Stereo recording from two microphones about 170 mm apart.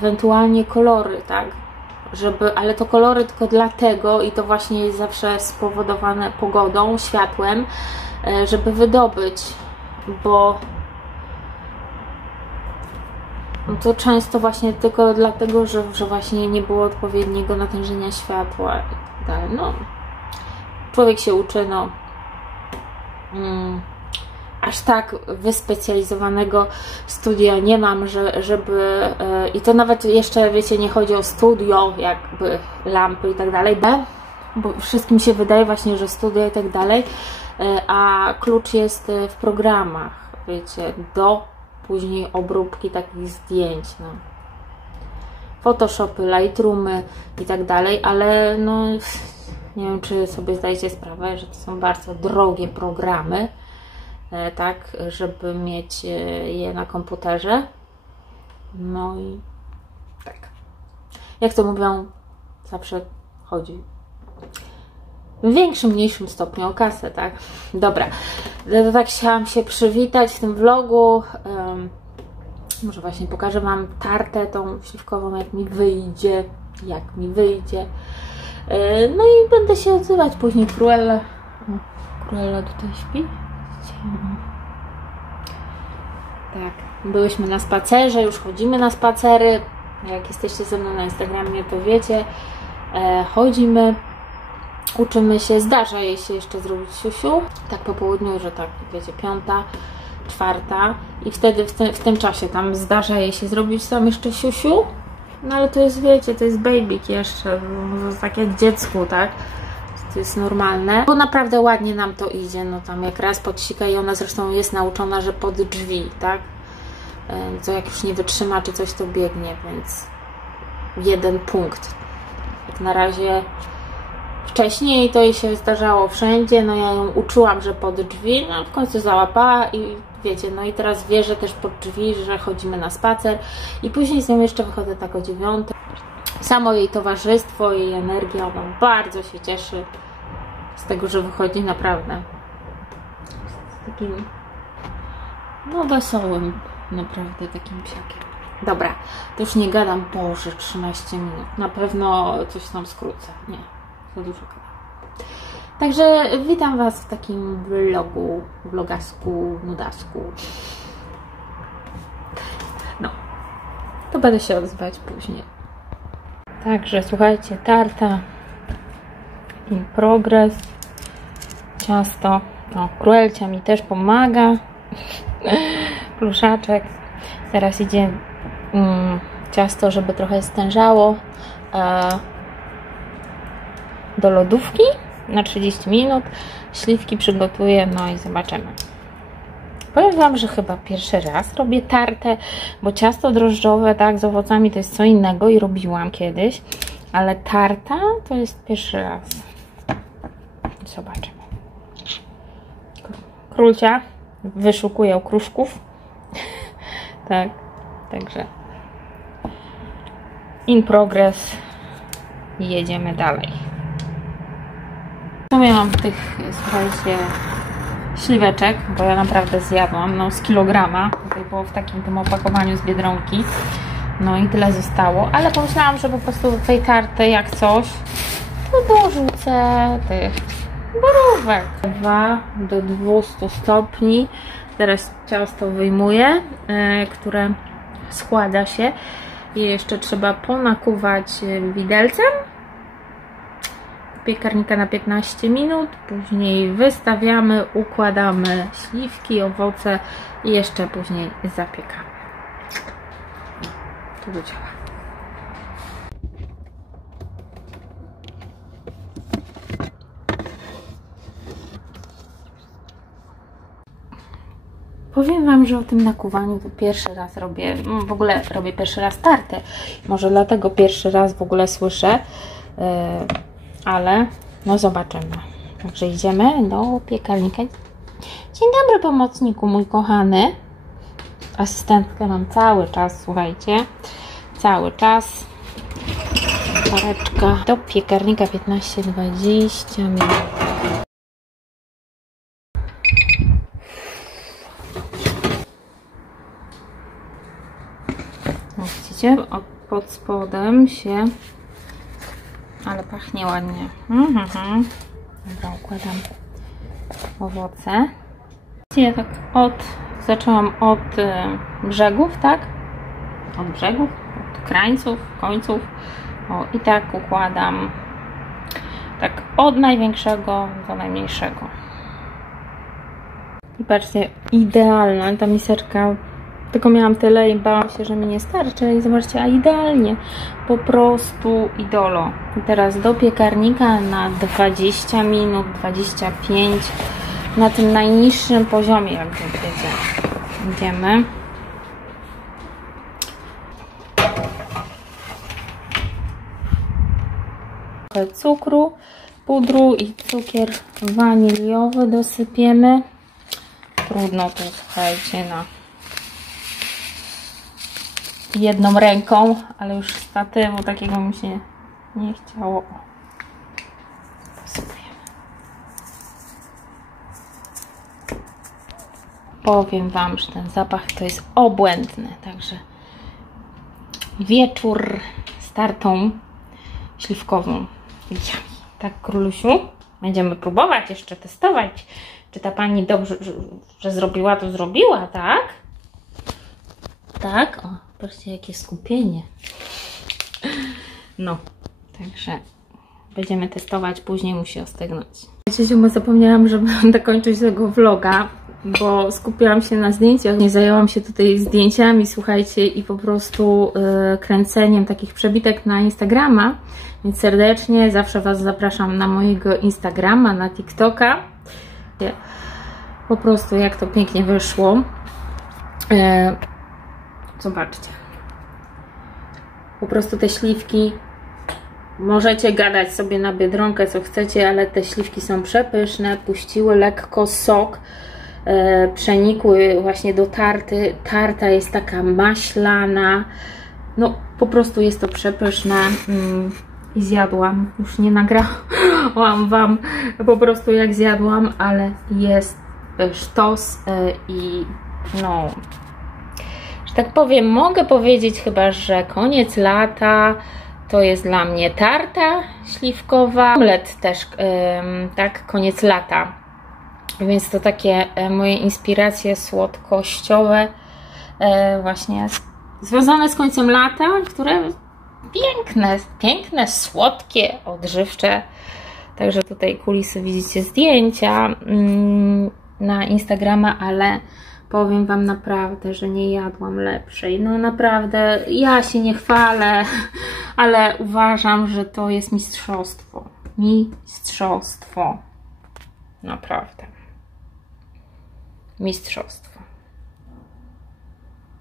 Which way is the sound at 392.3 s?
5° left (ahead or behind).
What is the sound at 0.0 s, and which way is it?
A woman's voice, 20° right (ahead or behind).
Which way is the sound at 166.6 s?
5° right (ahead or behind).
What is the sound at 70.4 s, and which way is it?
A woman's voice, 20° right (ahead or behind).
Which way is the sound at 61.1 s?
20° right (ahead or behind).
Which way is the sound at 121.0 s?
15° right (ahead or behind).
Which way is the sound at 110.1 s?
15° right (ahead or behind).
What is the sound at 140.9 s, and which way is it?
A woman's voice, 20° right (ahead or behind).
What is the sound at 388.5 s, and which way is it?
Speech, centre (ahead or behind).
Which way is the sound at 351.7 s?
10° right (ahead or behind).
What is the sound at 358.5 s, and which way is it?
Speech, centre (ahead or behind).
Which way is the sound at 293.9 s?
10° right (ahead or behind).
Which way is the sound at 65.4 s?
20° right (ahead or behind).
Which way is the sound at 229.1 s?
Centre (ahead or behind).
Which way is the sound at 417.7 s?
15° right (ahead or behind).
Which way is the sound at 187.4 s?
5° right (ahead or behind).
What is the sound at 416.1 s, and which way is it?
Speech, 20° right (ahead or behind).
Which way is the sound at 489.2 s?
10° right (ahead or behind).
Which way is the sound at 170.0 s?
5° right (ahead or behind).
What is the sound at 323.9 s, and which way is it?
A woman's voice, 10° right (ahead or behind).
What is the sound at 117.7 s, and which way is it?
A woman's voice, 20° right (ahead or behind).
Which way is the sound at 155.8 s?
20° right (ahead or behind).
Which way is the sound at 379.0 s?
10° left (ahead or behind).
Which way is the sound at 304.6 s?
5° right (ahead or behind).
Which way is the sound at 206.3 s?
5° right (ahead or behind).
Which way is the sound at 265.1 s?
10° right (ahead or behind).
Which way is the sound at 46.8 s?
20° right (ahead or behind).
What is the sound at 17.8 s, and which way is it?
A woman's voice, 20° right (ahead or behind).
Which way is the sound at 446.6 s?
5° right (ahead or behind).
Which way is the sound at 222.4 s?
10° right (ahead or behind).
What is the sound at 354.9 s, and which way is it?
Speech, 10° right (ahead or behind).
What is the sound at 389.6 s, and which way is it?
Speech, 25° right (ahead or behind).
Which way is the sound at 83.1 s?
40° right (ahead or behind).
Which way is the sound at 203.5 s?
5° right (ahead or behind).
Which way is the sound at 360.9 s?
15° right (ahead or behind).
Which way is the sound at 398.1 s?
10° right (ahead or behind).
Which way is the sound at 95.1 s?
20° right (ahead or behind).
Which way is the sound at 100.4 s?
30° right (ahead or behind).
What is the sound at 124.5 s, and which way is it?
A woman's voice, 25° right (ahead or behind).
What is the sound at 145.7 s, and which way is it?
A woman's voice, 30° right (ahead or behind).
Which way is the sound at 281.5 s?
Centre (ahead or behind).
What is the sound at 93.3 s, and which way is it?
A woman's voice, 25° right (ahead or behind).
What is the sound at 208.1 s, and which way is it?
A woman's voice, centre (ahead or behind).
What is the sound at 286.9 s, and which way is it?
Speech, centre (ahead or behind).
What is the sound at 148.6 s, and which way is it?
A woman's voice, 20° right (ahead or behind).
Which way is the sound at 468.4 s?
5° right (ahead or behind).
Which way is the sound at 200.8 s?
10° right (ahead or behind).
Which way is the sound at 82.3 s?
30° right (ahead or behind).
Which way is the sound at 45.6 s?
20° right (ahead or behind).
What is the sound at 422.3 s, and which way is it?
A woman's voice, 10° right (ahead or behind).